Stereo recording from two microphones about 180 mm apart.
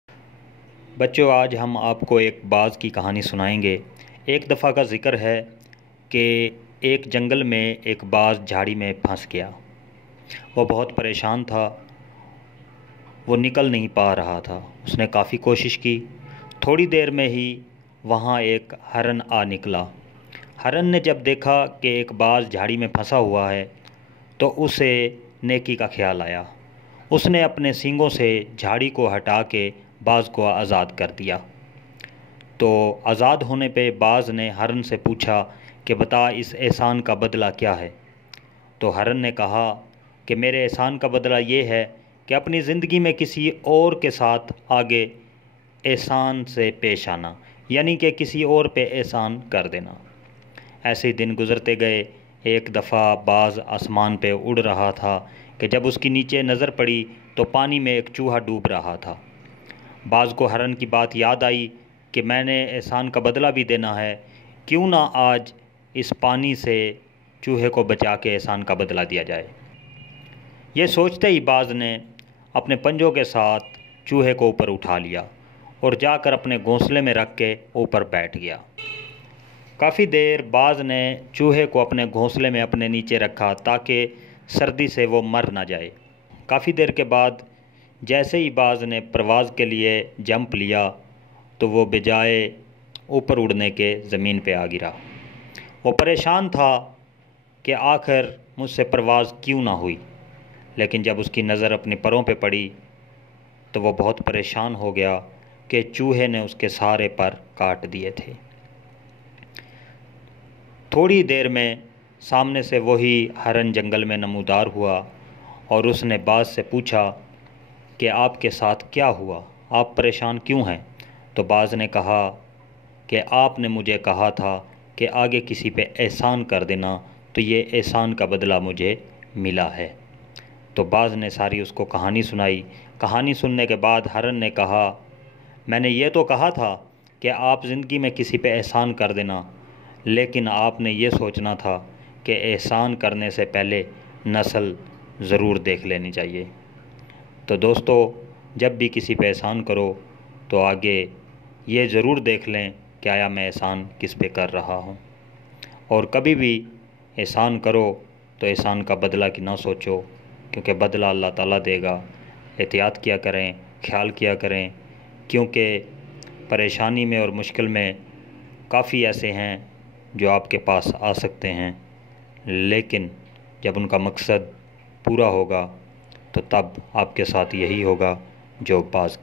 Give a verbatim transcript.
बच्चों, आज हम आपको एक बाज़ की कहानी सुनाएंगे। एक दफ़ा का ज़िक्र है कि एक जंगल में एक बाज़ झाड़ी में फंस गया। वो बहुत परेशान था, वो निकल नहीं पा रहा था। उसने काफ़ी कोशिश की। थोड़ी देर में ही वहाँ एक हरन आ निकला। हरन ने जब देखा कि एक बाज़ झाड़ी में फंसा हुआ है तो उसे नेकी का ख्याल आया। उसने अपने सींगों से झाड़ी को हटा के बाज़ को आज़ाद कर दिया। तो आज़ाद होने पे बाज़ ने हरन से पूछा कि बता, इस एहसान का बदला क्या है। तो हरन ने कहा कि मेरे एहसान का बदला ये है कि अपनी ज़िंदगी में किसी और के साथ आगे एहसान से पेश आना, यानी कि किसी और पे एहसान कर देना। ऐसे ही दिन गुज़रते गए। एक दफ़ा बाज़ आसमान पे उड़ रहा था कि जब उसकी नीचे नज़र पड़ी तो पानी में एक चूहा डूब रहा था। बाज़ को हरन की बात याद आई कि मैंने एहसान का बदला भी देना है, क्यों ना आज इस पानी से चूहे को बचा के एहसान का बदला दिया जाए। ये सोचते ही बाज़ ने अपने पंजों के साथ चूहे को ऊपर उठा लिया और जाकर अपने घोंसले में रख के ऊपर बैठ गया। काफ़ी देर बाज़ ने चूहे को अपने घोंसले में अपने नीचे रखा ताकि सर्दी से वो मर ना जाए। काफ़ी देर के बाद जैसे ही बाज़ ने परवाज़ के लिए जंप लिया तो वो बजाय ऊपर उड़ने के ज़मीन पे आ गिरा। वो परेशान था कि आखिर मुझसे परवाज़ क्यों ना हुई, लेकिन जब उसकी नज़र अपने परों पे पड़ी तो वो बहुत परेशान हो गया कि चूहे ने उसके सारे पर काट दिए थे। थोड़ी देर में सामने से वही हरन जंगल में नमूदार हुआ और उसने बाज़ से पूछा कि आपके साथ क्या हुआ, आप परेशान क्यों हैं। तो बाज़ ने कहा कि आपने मुझे कहा था कि आगे किसी पे एहसान कर देना, तो ये एहसान का बदला मुझे मिला है। तो बाज़ ने सारी उसको कहानी सुनाई। कहानी सुनने के बाद हरन ने कहा, मैंने ये तो कहा था कि आप ज़िंदगी में किसी पे एहसान कर देना, लेकिन आपने ये सोचना था कि एहसान करने से पहले नस्ल ज़रूर देख लेनी चाहिए। तो दोस्तों, जब भी किसी पे एहसान करो तो आगे ये ज़रूर देख लें कि आया मैं एहसान किस पे कर रहा हूँ। और कभी भी एहसान करो तो एहसान का बदला की ना सोचो, क्योंकि बदला अल्लाह ताला देगा। एहतियात किया करें, ख्याल किया करें, क्योंकि परेशानी में और मुश्किल में काफ़ी ऐसे हैं जो आपके पास आ सकते हैं, लेकिन जब उनका मकसद पूरा होगा तो तब आपके साथ यही होगा जो बाज़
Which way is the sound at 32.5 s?
50° left (ahead or behind).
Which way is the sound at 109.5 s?
45° left (ahead or behind).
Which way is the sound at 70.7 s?
50° left (ahead or behind).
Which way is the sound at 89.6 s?
45° left (ahead or behind).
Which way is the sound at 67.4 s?
50° left (ahead or behind).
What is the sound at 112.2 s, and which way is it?
Speech, 45° left (ahead or behind).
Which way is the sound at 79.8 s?
50° left (ahead or behind).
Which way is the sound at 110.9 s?
45° left (ahead or behind).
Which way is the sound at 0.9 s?
50° left (ahead or behind).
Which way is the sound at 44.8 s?
50° left (ahead or behind).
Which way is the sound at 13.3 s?
50° left (ahead or behind).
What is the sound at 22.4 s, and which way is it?
Speech, 50° left (ahead or behind).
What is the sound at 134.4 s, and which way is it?
Speech, 45° left (ahead or behind).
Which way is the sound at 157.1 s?
45° left (ahead or behind).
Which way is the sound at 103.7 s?
45° left (ahead or behind).